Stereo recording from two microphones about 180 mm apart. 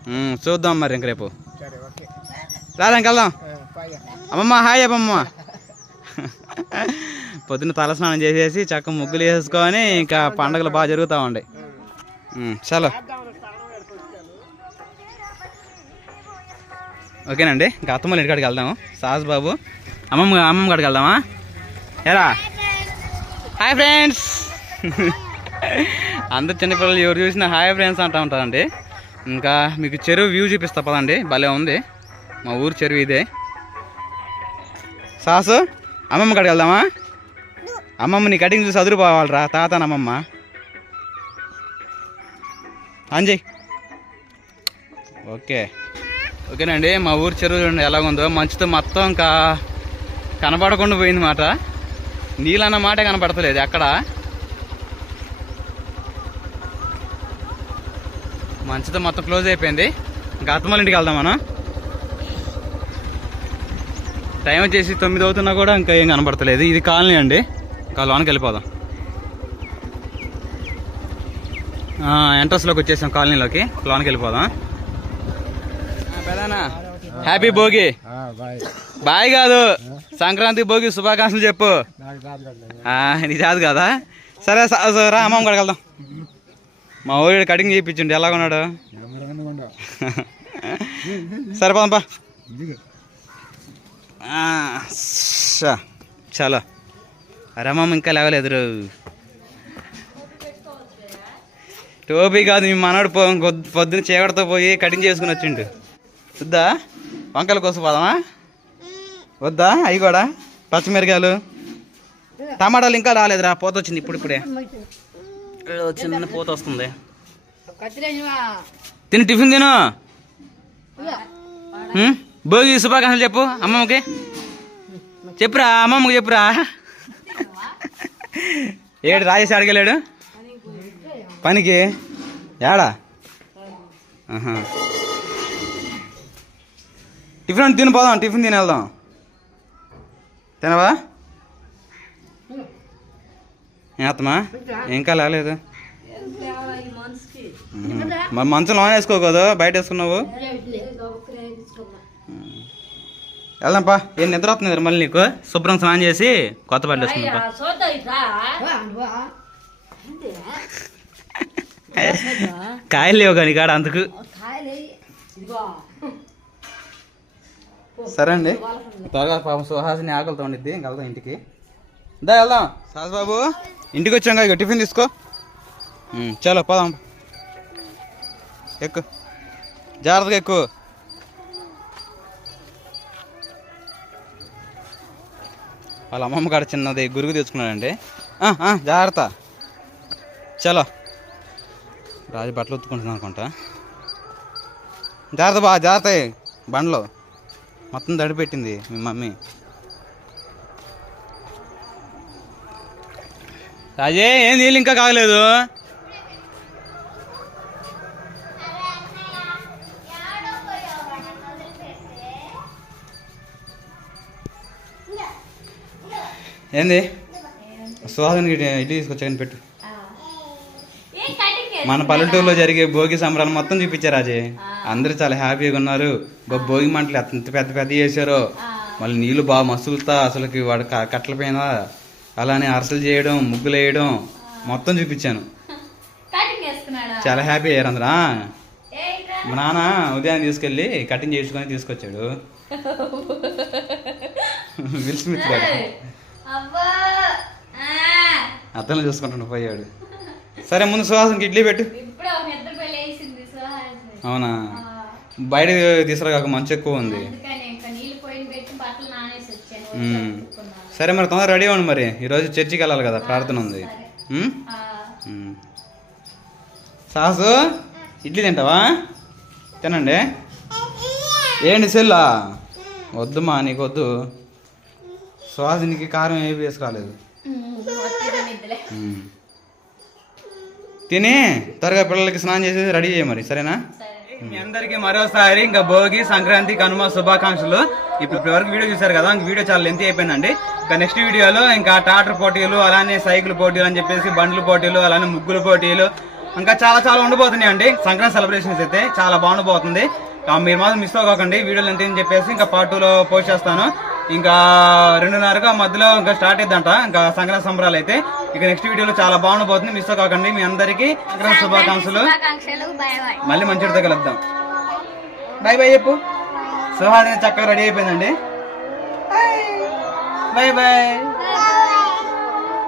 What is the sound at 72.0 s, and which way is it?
Speech, 35° right (ahead or behind).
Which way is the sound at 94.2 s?
5° left (ahead or behind).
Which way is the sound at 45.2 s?
5° left (ahead or behind).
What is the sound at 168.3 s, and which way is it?
Speech, 15° left (ahead or behind).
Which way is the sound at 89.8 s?
Centre (ahead or behind).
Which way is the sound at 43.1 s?
5° left (ahead or behind).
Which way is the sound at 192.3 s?
Centre (ahead or behind).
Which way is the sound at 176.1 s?
5° left (ahead or behind).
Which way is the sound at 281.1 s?
Centre (ahead or behind).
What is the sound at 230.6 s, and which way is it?
Speech, centre (ahead or behind).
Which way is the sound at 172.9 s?
Centre (ahead or behind).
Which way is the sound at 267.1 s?
10° left (ahead or behind).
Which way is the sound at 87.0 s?
5° right (ahead or behind).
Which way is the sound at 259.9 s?
5° left (ahead or behind).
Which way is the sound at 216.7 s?
Centre (ahead or behind).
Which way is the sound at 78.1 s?
20° right (ahead or behind).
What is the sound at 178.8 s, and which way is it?
A man's voice, centre (ahead or behind).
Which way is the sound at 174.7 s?
Centre (ahead or behind).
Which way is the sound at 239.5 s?
10° left (ahead or behind).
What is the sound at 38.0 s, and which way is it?
Speech, 5° right (ahead or behind).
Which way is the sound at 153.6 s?
5° right (ahead or behind).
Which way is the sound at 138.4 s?
10° right (ahead or behind).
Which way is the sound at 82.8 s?
Centre (ahead or behind).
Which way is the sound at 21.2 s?
70° right (ahead or behind).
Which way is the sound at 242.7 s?
35° right (ahead or behind).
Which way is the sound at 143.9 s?
10° right (ahead or behind).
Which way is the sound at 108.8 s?
20° right (ahead or behind).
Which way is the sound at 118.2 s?
25° left (ahead or behind).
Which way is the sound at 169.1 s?
25° right (ahead or behind).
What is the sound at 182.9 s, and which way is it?
Basketball bounce, 55° right (ahead or behind).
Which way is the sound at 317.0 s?
10° right (ahead or behind).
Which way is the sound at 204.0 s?
Centre (ahead or behind).